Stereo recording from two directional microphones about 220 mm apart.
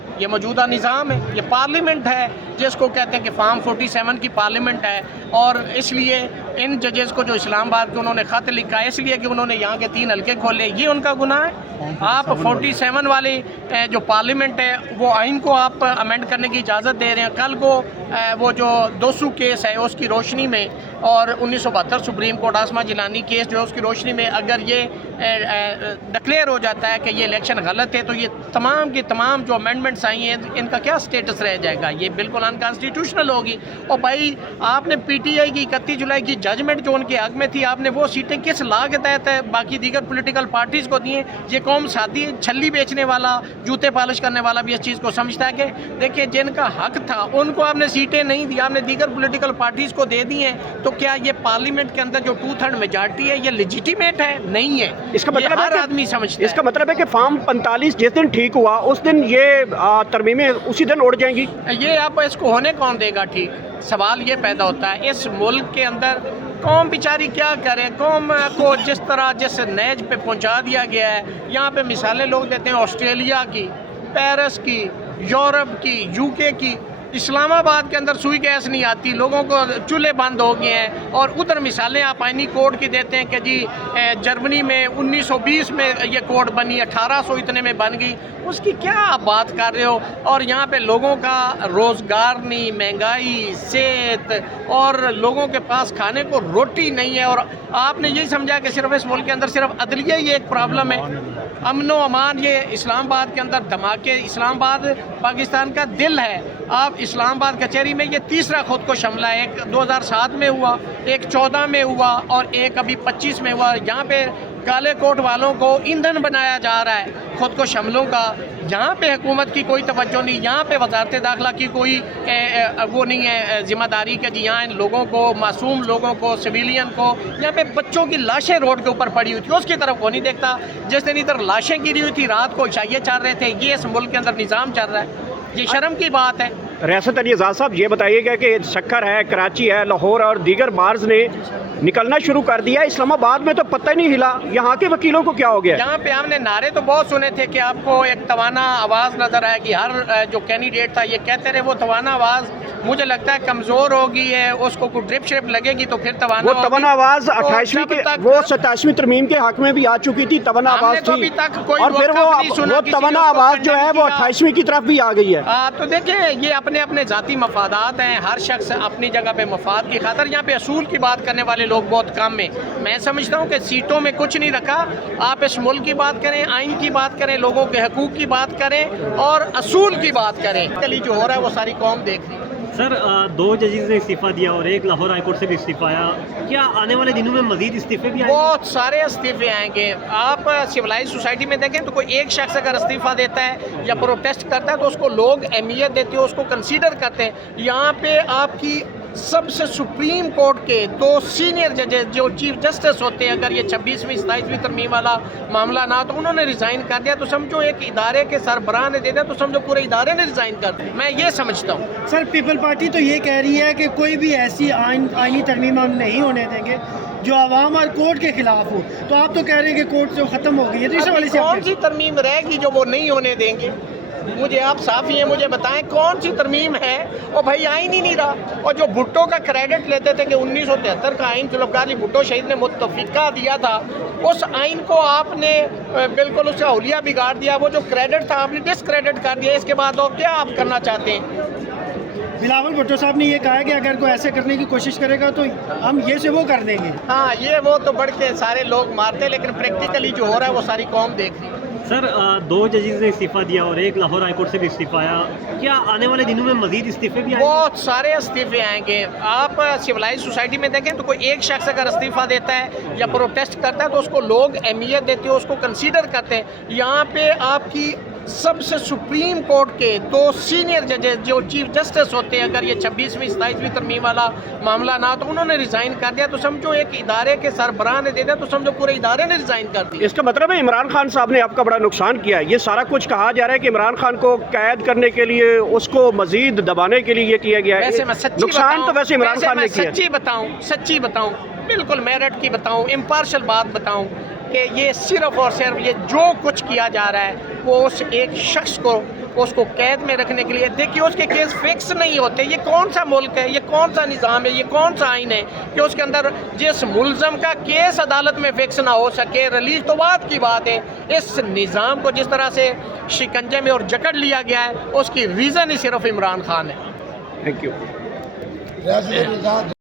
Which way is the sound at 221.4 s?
15° right (ahead or behind).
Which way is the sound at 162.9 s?
20° left (ahead or behind).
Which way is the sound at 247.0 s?
10° right (ahead or behind).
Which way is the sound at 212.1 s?
55° right (ahead or behind).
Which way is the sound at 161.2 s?
5° right (ahead or behind).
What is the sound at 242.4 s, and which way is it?
A man's voice, 50° right (ahead or behind).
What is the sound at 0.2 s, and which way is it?
A man's voice, 15° right (ahead or behind).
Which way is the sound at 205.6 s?
10° right (ahead or behind).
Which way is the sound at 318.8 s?
20° right (ahead or behind).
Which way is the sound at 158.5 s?
20° left (ahead or behind).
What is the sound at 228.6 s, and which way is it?
Speech, 10° right (ahead or behind).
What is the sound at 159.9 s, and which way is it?
A man's voice, 20° left (ahead or behind).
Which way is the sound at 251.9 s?
45° right (ahead or behind).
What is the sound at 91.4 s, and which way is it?
A man's voice, 5° right (ahead or behind).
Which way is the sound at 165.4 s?
10° right (ahead or behind).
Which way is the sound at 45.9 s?
5° right (ahead or behind).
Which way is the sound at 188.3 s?
10° right (ahead or behind).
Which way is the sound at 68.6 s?
10° right (ahead or behind).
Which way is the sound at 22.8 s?
5° right (ahead or behind).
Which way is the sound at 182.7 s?
45° right (ahead or behind).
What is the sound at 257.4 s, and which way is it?
Speech, 10° right (ahead or behind).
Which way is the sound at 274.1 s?
10° right (ahead or behind).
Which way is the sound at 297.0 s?
5° right (ahead or behind).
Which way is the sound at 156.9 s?
10° left (ahead or behind).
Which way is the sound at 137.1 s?
5° right (ahead or behind).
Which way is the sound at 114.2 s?
10° right (ahead or behind).